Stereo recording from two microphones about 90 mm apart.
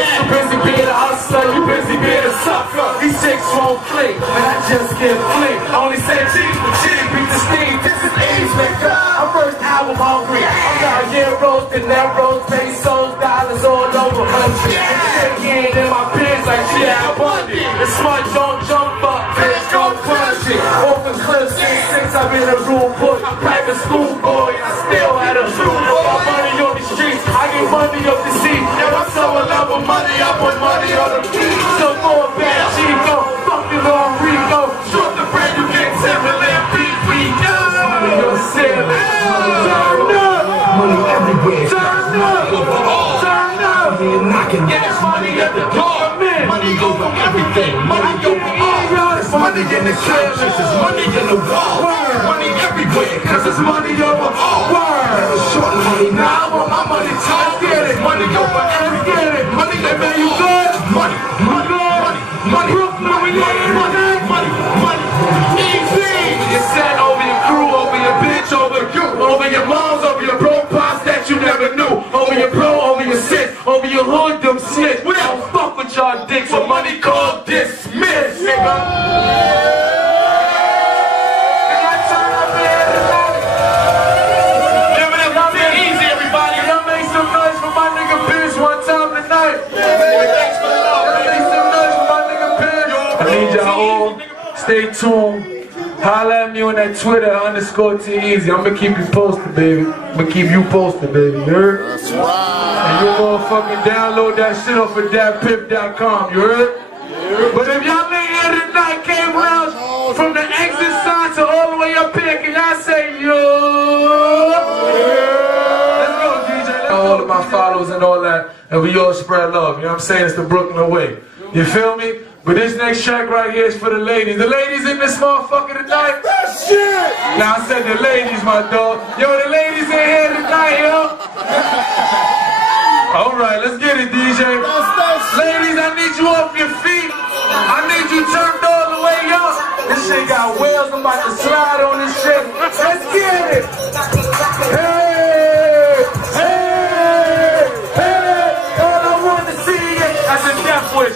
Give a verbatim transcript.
You busy being a hustler, you busy being a sucker. These chicks won't flee, and I just can't flee. I only say cheese for cheese, beat the steam. This is Eve's nigga. I'm first album hungry. I got euros, dineros, pesos, dollars all over country. And again in my pants like yeah, Bundy. The smart don't jump up, bitch, go country. Open clips since I've been a rule book. Private school boy, I still had a shoe boy. Money on the streets, I get money up the seat. Yo, I'm so in love with money, I put money on the beat. So go a bad Chico, fucking on Rico. Shoot the brand you get Timberland, beat we go. You're silly. Turn up. Money everywhere. Turn up. Turn up. You're knocking. Get money at the door, man. Money over everything. Money over all. There's money in the church. There's money in the wall. Money everywhere. Cause there's money over all. Never short money. Now I want my money tight. Get it. Money over everything. Money that made you good. Money. Money. Money. Money. Brooklyn, we need money. Money. Money. Easy. You said over your crew, over your bitch, over you, over your moms, over your bro pops that you never knew, over your bro, over your sis, over your hood, them snitch. We don't fuck with y'all dicks for money called dismiss, nigga. Can I turn up here tonight? Give it up, easy, everybody. Y'all make some noise for my nigga Biz one time tonight. Thanks for the love. Y'all make some noise for my nigga Biz. I need y'all all. Stay tuned. Holla at me on that Twitter underscore T Easy. I'm gonna keep you posted, baby. I'm gonna keep you posted, baby. You heard? That's right. And you motherfucking download that shit off of dat pip dot com. You heard? Yeah. But if y'all in here tonight came around from the exit sign to all the way up here, can y'all say yo? Yeah. Let's go, D J. Let's all of my followers and all that, and we all spread love. You know what I'm saying? It's the Brooklyn way. You feel me? But this next track right here is for the ladies. The ladies in this motherfucker tonight. That shit! Now I said the ladies, my dog. Yo, the ladies in here tonight, yo. Alright, let's get it, D J. Ladies, I need you off your feet. I need you turned all the way up. This shit got wheels. I'm about to slide on this shit. Let's get it. Hey! Hey! Hey! All I want to see is that's a death wish.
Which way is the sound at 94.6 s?
5° left (ahead or behind).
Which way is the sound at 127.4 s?
5° left (ahead or behind).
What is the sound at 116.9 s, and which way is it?
A man's voice, 5° left (ahead or behind).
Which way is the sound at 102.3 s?
70° right (ahead or behind).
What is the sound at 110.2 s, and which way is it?
Music, 5° right (ahead or behind).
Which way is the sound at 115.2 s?
5° left (ahead or behind).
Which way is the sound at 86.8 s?
Centre (ahead or behind).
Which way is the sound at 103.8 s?
15° left (ahead or behind).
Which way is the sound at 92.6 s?
5° left (ahead or behind).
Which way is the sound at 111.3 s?
5° right (ahead or behind).